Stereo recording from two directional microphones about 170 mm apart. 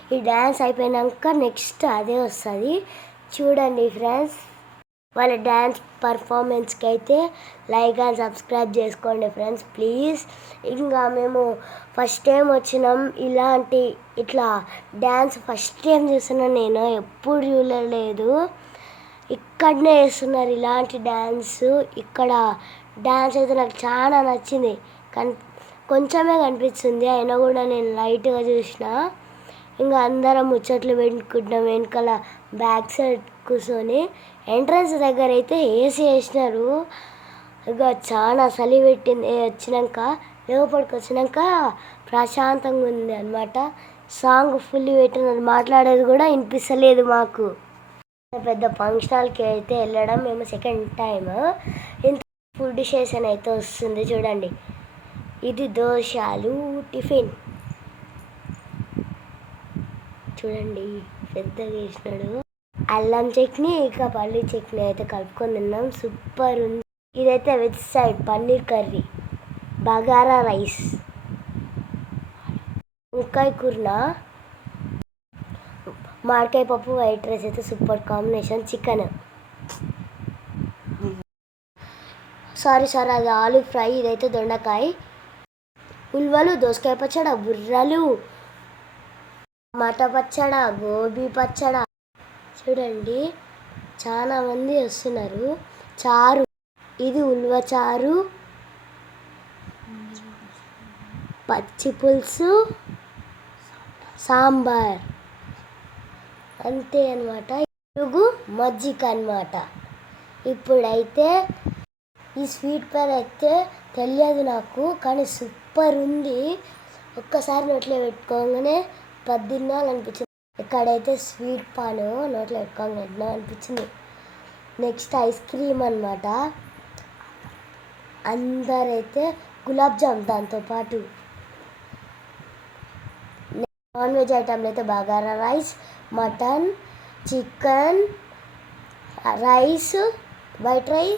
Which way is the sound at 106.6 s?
20° left (ahead or behind).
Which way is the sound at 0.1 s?
20° left (ahead or behind).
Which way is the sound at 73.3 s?
15° left (ahead or behind).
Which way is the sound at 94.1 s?
20° left (ahead or behind).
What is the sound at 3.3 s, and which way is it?
A child's voice, 10° left (ahead or behind).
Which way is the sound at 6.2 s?
10° right (ahead or behind).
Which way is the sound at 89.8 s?
25° left (ahead or behind).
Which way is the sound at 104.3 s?
20° left (ahead or behind).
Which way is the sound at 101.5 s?
25° left (ahead or behind).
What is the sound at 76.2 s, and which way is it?
A woman's voice, 15° left (ahead or behind).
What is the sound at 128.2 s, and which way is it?
Speech, 20° left (ahead or behind).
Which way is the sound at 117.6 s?
30° left (ahead or behind).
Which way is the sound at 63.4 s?
10° left (ahead or behind).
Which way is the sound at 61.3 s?
5° left (ahead or behind).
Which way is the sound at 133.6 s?
20° left (ahead or behind).